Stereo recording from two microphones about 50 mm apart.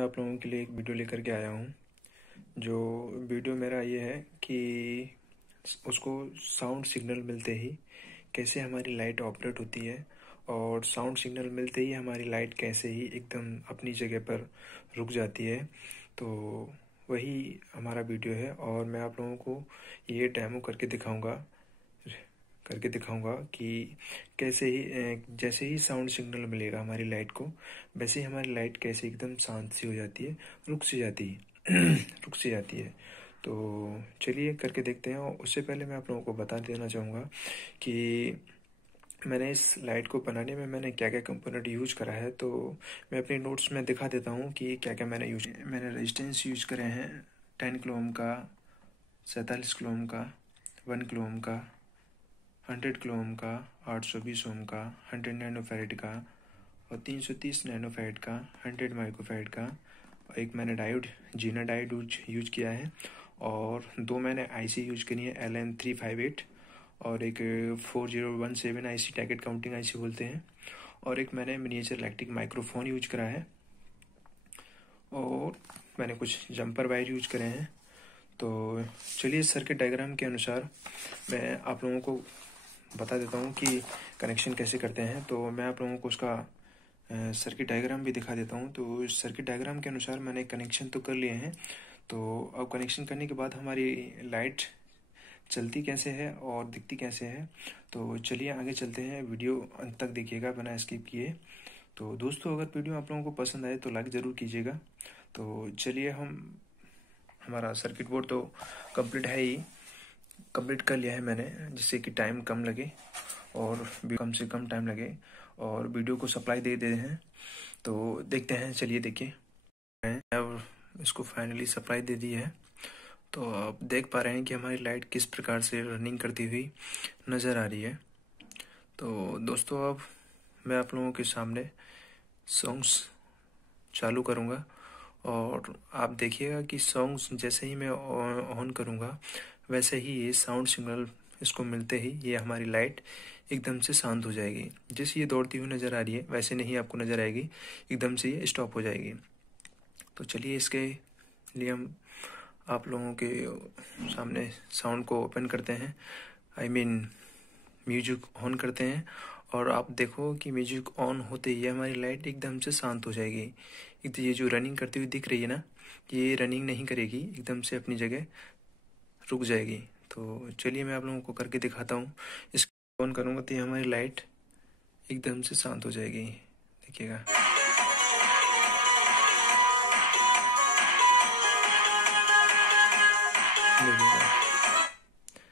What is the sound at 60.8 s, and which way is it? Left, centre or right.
Speech, right.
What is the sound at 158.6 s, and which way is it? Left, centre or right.
Speech, centre.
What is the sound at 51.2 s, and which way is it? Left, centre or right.
Speech, left.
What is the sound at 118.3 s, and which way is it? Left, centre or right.
Speech, right.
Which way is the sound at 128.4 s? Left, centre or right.
Centre.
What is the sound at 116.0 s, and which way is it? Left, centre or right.
Speech, right.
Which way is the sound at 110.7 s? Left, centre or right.
Right.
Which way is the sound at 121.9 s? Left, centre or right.
Right.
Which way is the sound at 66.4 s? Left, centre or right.
Right.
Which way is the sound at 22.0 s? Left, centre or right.
Right.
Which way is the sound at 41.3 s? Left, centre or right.
Centre.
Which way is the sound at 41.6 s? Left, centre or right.
Right.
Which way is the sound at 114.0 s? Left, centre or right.
Right.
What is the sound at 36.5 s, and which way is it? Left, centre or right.
Speech, right.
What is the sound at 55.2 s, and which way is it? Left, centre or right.
Speech, centre.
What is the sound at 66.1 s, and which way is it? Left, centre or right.
Speech, centre.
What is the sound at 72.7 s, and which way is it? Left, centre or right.
Speech, centre.